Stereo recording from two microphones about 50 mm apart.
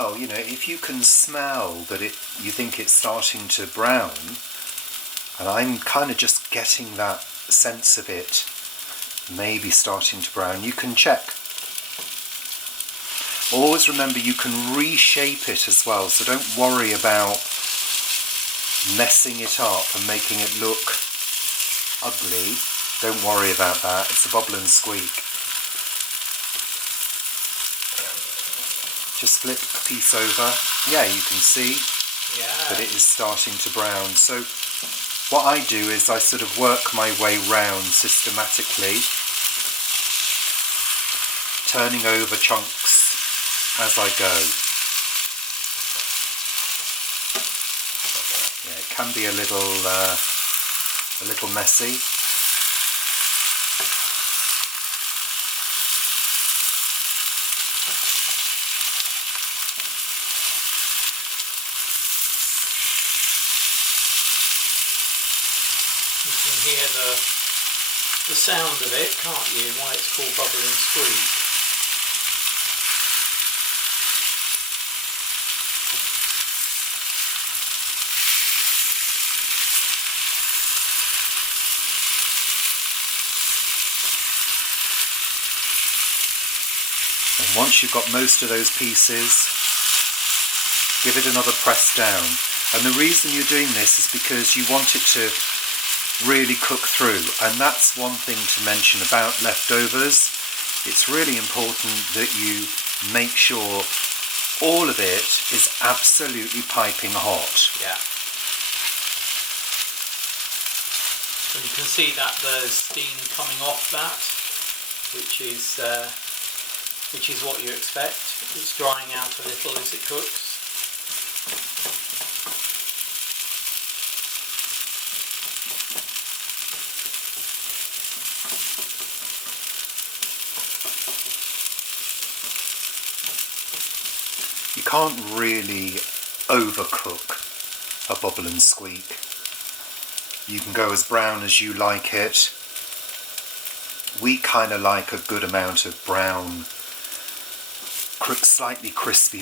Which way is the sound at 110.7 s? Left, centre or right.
Centre.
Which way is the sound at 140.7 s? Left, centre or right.
Left.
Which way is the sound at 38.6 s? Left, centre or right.
Centre.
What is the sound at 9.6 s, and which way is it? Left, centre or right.
Speech, left.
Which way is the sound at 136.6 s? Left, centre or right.
Left.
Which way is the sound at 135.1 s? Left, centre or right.
Centre.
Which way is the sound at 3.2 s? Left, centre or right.
Left.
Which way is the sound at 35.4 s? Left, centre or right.
Left.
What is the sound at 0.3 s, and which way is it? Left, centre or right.
Speech, left.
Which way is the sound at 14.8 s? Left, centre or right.
Left.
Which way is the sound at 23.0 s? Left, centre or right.
Centre.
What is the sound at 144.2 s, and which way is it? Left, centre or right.
Speech, left.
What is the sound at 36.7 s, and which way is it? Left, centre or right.
Frying, centre.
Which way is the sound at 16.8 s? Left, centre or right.
Left.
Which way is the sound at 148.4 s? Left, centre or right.
Left.